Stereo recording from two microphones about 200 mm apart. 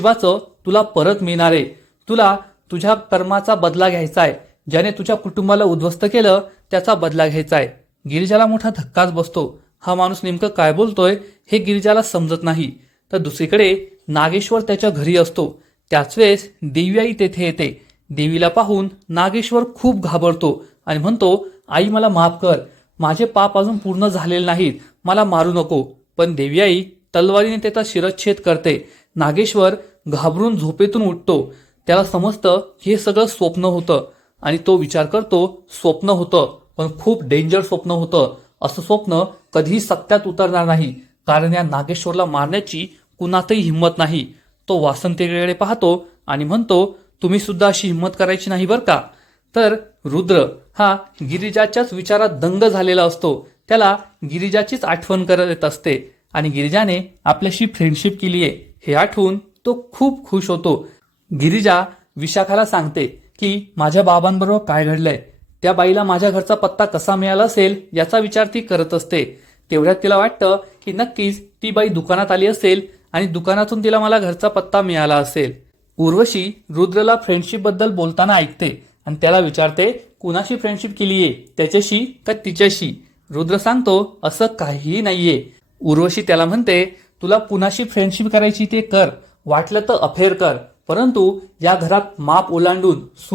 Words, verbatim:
शिवाचं तुला परत मिळणार आहे. तुला तुझ्या कर्माचा बदला घ्यायचा आहे. ज्याने तुझ्या कुटुंबाला उद्ध्वस्त केलं त्याचा बदला घ्यायचा आहे. गिरिजाला मोठा धक्काच बसतो. हा माणूस नेमकं काय बोलतोय हे गिरिजाला समजत नाही. तर दुसरीकडे नागेश्वर त्याच्या घरी असतो. त्याच वेळेस देवीआई तेथे येते. देवीला पाहून नागेश्वर खूप घाबरतो आणि म्हणतो, आई मला माफ कर, माझे पाप अजून पूर्ण झालेले नाहीत, मला मारू नको. पण देवीआई तलवारीने त्याचा शिरच्छेद करते. नागेश्वर घाबरून झोपेतून उठतो. त्याला समजतं हे सगळं स्वप्न होतं आणि तो विचार करतो स्वप्न होतं पण खूप डेंजर स्वप्न होतं. असं स्वप्न कधीही सत्यात उतरणार नाही, कारण या नागेश्वरला मारण्याची कुणातही हिंमत नाही. तो वासंतीकडे पाहतो आणि म्हणतो, तुम्ही सुद्धा अशी हिंमत करायची नाही बरं का. तर रुद्र हा गिरिजाच्याच विचारात दंग झालेला असतो. त्याला गिरिजाचीच आठवण करत येत असते आणि गिरिजाने आपल्याशी फ्रेंडशिप केली आहे हे आठवून तो खूप खुश होतो. गिरिजा विशाखाला सांगते की माझ्या बाबांबरोबर काय घडलंय. त्या बाईला माझ्या घरचा पत्ता कसा मिळाला असेल याचा विचार ती करत असते. तेवढ्यात तिला वाटतं की नक्कीच ती बाई दुकानात आली असेल आणि दुकानातून तिला मला घरचा पत्ता मिळाला असेल. उर्वशी रुद्रला फ्रेंडशिप बद्दल बोलताना ऐकते आणि त्याला विचारते कुणाशी फ्रेंडशिप केलीये, त्याच्याशी का तिच्याशी. रुद्र सांगतो असं काहीही नाहीये. उर्वशी त्याला म्हणते तुला कुणाशी फ्रेंडशिप करायची ते कर, वाटलं तर अफेअर कर, परंतु या घरात माप ओलांडून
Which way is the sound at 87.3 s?
15° left (ahead or behind).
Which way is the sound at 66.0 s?
25° left (ahead or behind).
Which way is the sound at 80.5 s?
15° left (ahead or behind).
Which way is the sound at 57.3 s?
35° left (ahead or behind).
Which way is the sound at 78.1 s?
25° left (ahead or behind).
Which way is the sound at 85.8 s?
Centre (ahead or behind).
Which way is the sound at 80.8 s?
30° left (ahead or behind).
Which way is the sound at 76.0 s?
10° right (ahead or behind).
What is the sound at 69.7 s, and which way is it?
Speech, 20° left (ahead or behind).